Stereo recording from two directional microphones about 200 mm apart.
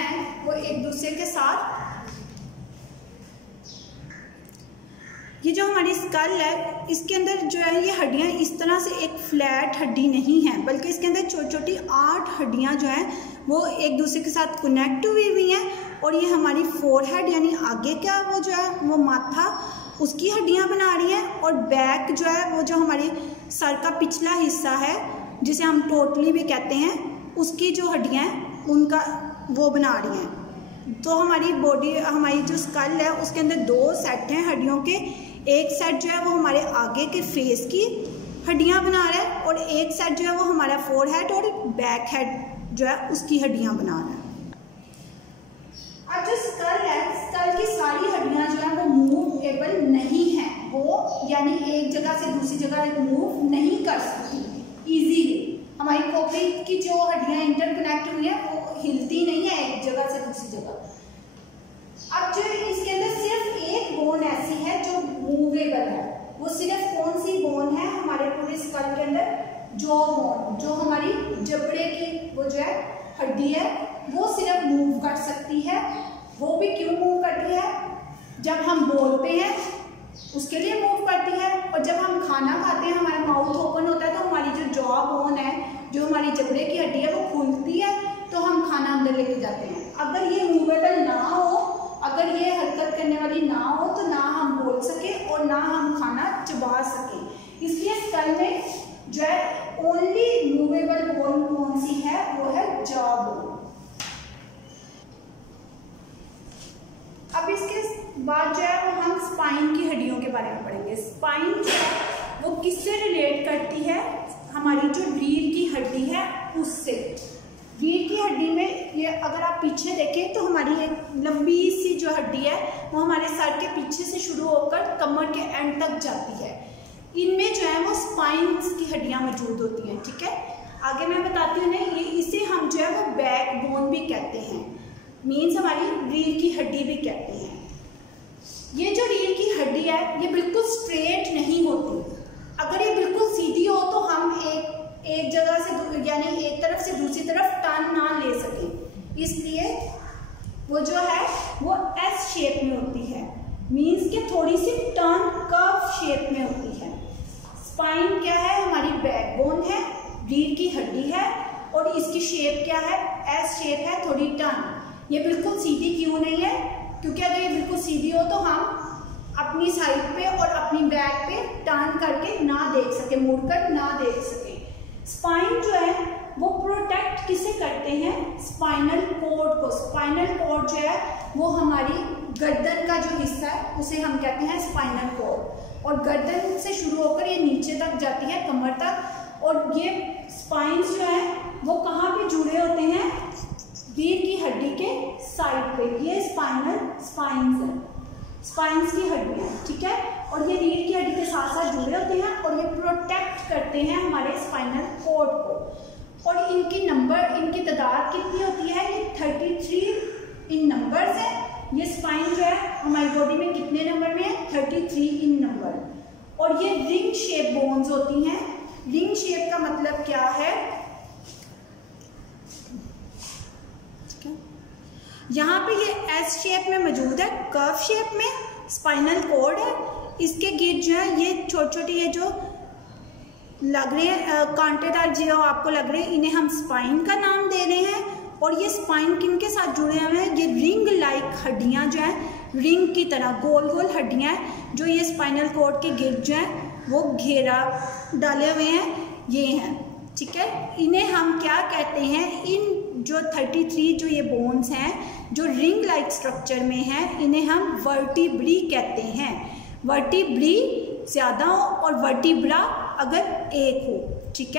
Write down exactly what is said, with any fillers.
हैं वो एक दूसरे के साथ, ये जो हमारी स्कल है इसके अंदर जो है ये हड्डियाँ इस तरह से एक फ्लैट हड्डी नहीं है, बल्कि इसके अंदर छोटी छोटी आठ हड्डियाँ जो हैं वो एक दूसरे के साथ कनेक्ट हुई हुई हैं। और ये हमारी फोरहेड यानी आगे का वो जो है वो माथा उसकी हड्डियाँ बना रही हैं, और बैक जो है वो जो हमारी सर का पिछला हिस्सा है जिसे हम टोटली भी कहते हैं उसकी जो हड्डियाँ हैं उनका वो बना रही हैं। तो हमारी बॉडी हमारी जो स्कल है उसके अंदर दो सेट हैं हड्डियों के, एक सेट जो है वो हमारे आगे के फेस की हड्डियां बना रहा है और एक सेट जो है वो हमारा फोरहेड और बैक हेड जो है उसकी हड्डियां बना रहा है। अब जो स्कल है, स्कल की सारी हड्डियां जो है वो मूवेबल नहीं है, वो यानी एक जगह से दूसरी जगह मूव नहीं कर सकती इजीली। हमारी खोपड़ी की जो हड्डियां इंटरकनेक्ट हुई है वो हिलती नहीं है एक जगह से दूसरी जगह। अब जो इसके अंदर सिर्फ एक बोन ऐसी है जो मूवेबल है, वो सिर्फ कौन सी बोन है हमारे पूरे स्कल के अंदर, जॉ बोन, जो हमारी जबड़े की वो जो है हड्डी है वो सिर्फ मूव कर सकती है। वो भी क्यों मूव करती है, जब हम बोलते हैं उसके लिए मूव करती है, और जब हम खाना खाते हैं हमारा माउथ ओपन होता है तो हमारी जो जॉ बोन है जो हमारी जबड़े की हड्डी है वो खुलती है तो हम खाना अंदर लेके जाते हैं। अगर ये मूवेबल ना हो, अगर ये हरकत करने वाली ना हो तो ना हम बोल सके और ना हम खाना चबा सके। इसलिए स्कल में जो है ओनली मूवेबल बोन कौन सी है, वो है जॉ बोन। अब इसके बाद जो है वो हम स्पाइन की हड्डियों के बारे में पढ़ेंगे। स्पाइन जो है वो किससे रिलेट करती है, हमारी जो रीढ़ की हड्डी है उससे। रीढ़ की हड्डी में ये अगर आप पीछे देखें तो हमारी एक लंबी सी जो हड्डी है वो हमारे सर के पीछे से शुरू होकर कमर के एंड तक जाती है। इनमें जो है वो स्पाइन्स की हड्डियां मौजूद होती हैं, ठीक है। आगे मैं बताती हूँ ना, ये इसे हम जो है वो बैक बोन भी कहते हैं, मीन्स हमारी रीढ़ की हड्डी भी कहते हैं। ये जो रीढ़ की हड्डी है ये बिल्कुल स्ट्रेट नहीं होती। अगर ये बिल्कुल सीधी हो तो हम एक एक जगह से यानी एक तरफ से दूसरी तरफ टर्न ना ले सकें, इसलिए वो जो है वो एस शेप में होती है, मीन्स कि थोड़ी सी टर्न कर्व शेप में होती है। स्पाइन क्या है, हमारी बैकबोन है, रीढ़ की हड्डी है और इसकी शेप क्या है, एस शेप है, थोड़ी टर्न। ये बिल्कुल सीधी क्यों नहीं है, क्योंकि अगर ये बिल्कुल सीधी हो तो हम अपनी साइड पे और अपनी बैक पे टर्न करके ना देख सके, मुड़कर ना देख सके। स्पाइन जो है वो प्रोटेक्ट किसे करते हैं, स्पाइनल कॉर्ड को। स्पाइनल कॉर्ड जो है वो हमारी गर्दन का जो हिस्सा है उसे हम कहते हैं स्पाइनल कॉर्ड, और गर्दन से शुरू होकर ये नीचे तक जाती है कमर तक। और ये स्पाइन्स जो है वो कहाँ पे जुड़े होते हैं, रीढ़ की हड्डी के साइड पे। ये स्पाइनल स्पाइन्स है, स्पाइन्स की हड्डियाँ, ठीक है। और ये रीढ़ की हड्डी के साथ साथ जुड़े होते हैं और ये प्रोटेक्ट करते हैं हमारे स्पाइनल कॉर्ड को। और इनकी नंबर इनकी तादाद कितनी होती है, ये थर्टी थ्री इन नंबर्स है। ये स्पाइन जो है हमारी बॉडी में कितने नंबर में है, थर्टी थ्री इन नंबर। और ये रिंग शेप बोन्स होती हैं। रिंग शेप का मतलब क्या है, यहाँ पे ये एस शेप में मौजूद है, कर्व शेप में स्पाइनल कॉर्ड है। इसके गिर्द जो है ये छोटे छोटे ये जो लग रहे हैं कांटेदार जो आपको लग रहे हैं, इन्हें हम स्पाइन का नाम दे रहे हैं। और ये स्पाइन किन के साथ जुड़े हुए हैं, ये रिंग लाइक हड्डियाँ जो हैं, रिंग की तरह गोल गोल हड्डियाँ हैं जो ये स्पाइनल कॉर्ड के गिर्द जो हैं वो घेरा डाले हुए हैं, ये हैं, ठीक है। इन्हें हम क्या कहते हैं, इन जो थर्टी थ्री जो ये बोन्स हैं जो रिंग लाइक स्ट्रक्चर में हैं, इन्हें हम वर्टिब्री कहते हैं। वर्टिब्री ज़्यादा हो और वर्टिब्रा अगर एक हो, ठीक है।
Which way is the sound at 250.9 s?
50° left (ahead or behind).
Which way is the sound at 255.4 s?
45° left (ahead or behind).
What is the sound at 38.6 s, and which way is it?
A woman's voice, 55° left (ahead or behind).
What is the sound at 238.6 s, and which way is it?
A woman's voice, 50° left (ahead or behind).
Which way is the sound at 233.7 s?
50° left (ahead or behind).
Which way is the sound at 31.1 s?
55° left (ahead or behind).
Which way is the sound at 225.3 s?
50° left (ahead or behind).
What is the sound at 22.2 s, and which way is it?
A woman's voice, 55° left (ahead or behind).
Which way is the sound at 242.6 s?
50° left (ahead or behind).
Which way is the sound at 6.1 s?
50° left (ahead or behind).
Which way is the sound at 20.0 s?
55° left (ahead or behind).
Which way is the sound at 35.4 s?
50° left (ahead or behind).